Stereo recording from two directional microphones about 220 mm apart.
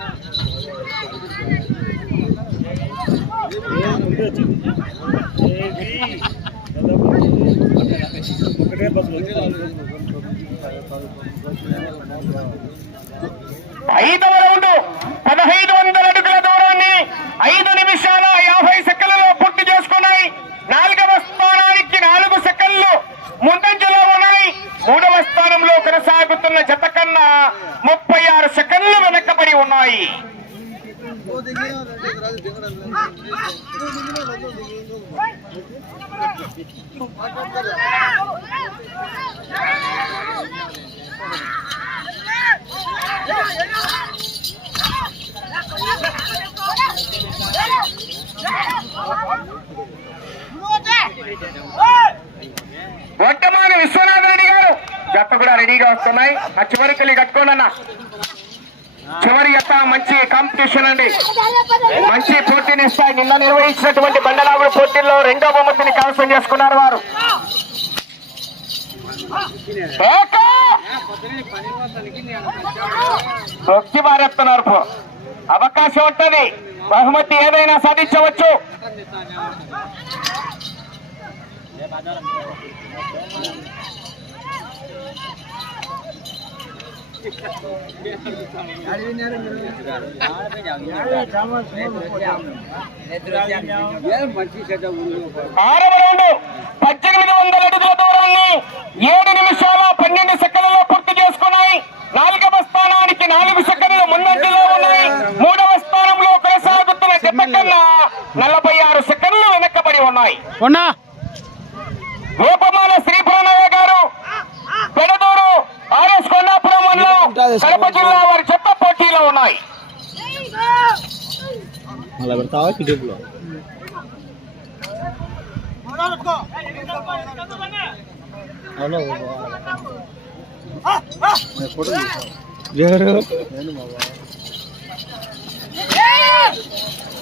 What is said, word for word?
ఐదవ రౌండ్ పదహైదు వందల అడుగుల దూరాన్ని ఐదు నిమిషాల యాభై సెకండ్లలో పూర్తి చేసుకున్నాయి. నాలుగవ స్థానానికి నాలుగు సెకండ్లు ముందంజలో ఉన్నాయి. మూడవ స్థానంలో కొనసాగుతున్న జత కన్నా ముప్పై ఆరు సెకండ్లు వెనకబడి ఉన్నాయి. వర్తమాన విశ్వనాథ రెడ్డి గారు జత కూడా రెడీగా వస్తున్నాయి. ఆ చివరికి కట్టుకోండి అన్న. చివరి జత మంచి కాంపిటీషన్ అండి, మంచి పోటీని ఇస్తాయి. నిన్న నిర్వహించినటువంటి బండలాగుడు పోటీల్లో రెండో బహుమతిని కైవసం చేసుకున్నారు వారు. భక్తి మారేస్తున్నారు. అవకాశం ఉంటది, బహుమతి ఏదైనా సాధించవచ్చు. ఆరవ రౌండ్ పద్దెనిమిది వందల అడుగుల దూరాన్ని ఏడు నిమిషాల పన్నెండు సెకండ్లలో పూర్తి చేసుకున్నాయి. నాలుగవ స్థానానికి నాలుగు సెకండ్లు ముందంజలో ఉన్నాయి. మూడవ స్థానంలో కొనసాగుతున్న జత కన్నా నలభై ఆరు సెకండ్లు వెనకబడి ఉన్నాయి. రూపమాల శ్రీపురనయ్య గారు పెడదూరు ఆర్ఎస్ కొండాపురం మండలం కడప జిల్లా వారి చెత్త పోటీలో ఉన్నాయి.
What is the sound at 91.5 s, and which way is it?
Speech, 50° right (ahead or behind).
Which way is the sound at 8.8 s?
45° left (ahead or behind).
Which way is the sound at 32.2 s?
30° left (ahead or behind).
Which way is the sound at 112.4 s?
30° left (ahead or behind).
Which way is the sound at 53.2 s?
45° right (ahead or behind).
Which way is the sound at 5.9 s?
40° left (ahead or behind).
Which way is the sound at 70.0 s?
25° left (ahead or behind).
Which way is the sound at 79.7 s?
Centre (ahead or behind).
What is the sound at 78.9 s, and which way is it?
Speech, 50° right (ahead or behind).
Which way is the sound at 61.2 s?
20° right (ahead or behind).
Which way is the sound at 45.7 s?
Centre (ahead or behind).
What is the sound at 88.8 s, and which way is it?
Speech, 50° right (ahead or behind).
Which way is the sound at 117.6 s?
25° left (ahead or behind).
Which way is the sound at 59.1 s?
50° right (ahead or behind).